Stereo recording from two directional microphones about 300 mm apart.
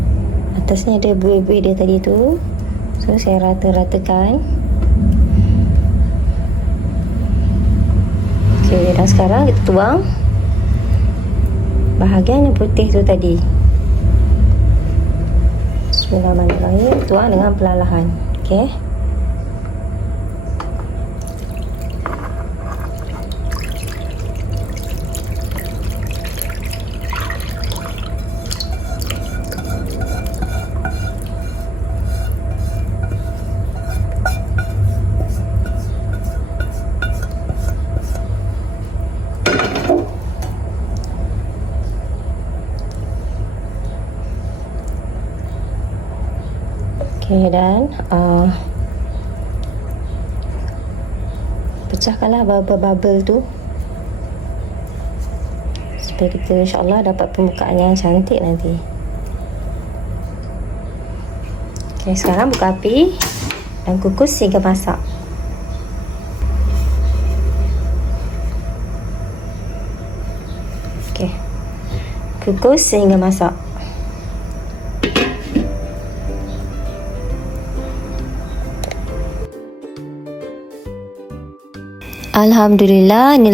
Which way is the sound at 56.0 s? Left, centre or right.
Right.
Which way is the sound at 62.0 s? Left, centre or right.
Centre.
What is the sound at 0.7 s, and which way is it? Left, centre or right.
A woman's voice, centre.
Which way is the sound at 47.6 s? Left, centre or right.
Right.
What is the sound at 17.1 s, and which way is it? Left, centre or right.
A woman's voice, right.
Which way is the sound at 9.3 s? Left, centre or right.
Centre.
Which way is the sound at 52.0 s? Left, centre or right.
Right.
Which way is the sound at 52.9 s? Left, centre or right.
Right.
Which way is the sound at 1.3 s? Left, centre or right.
Right.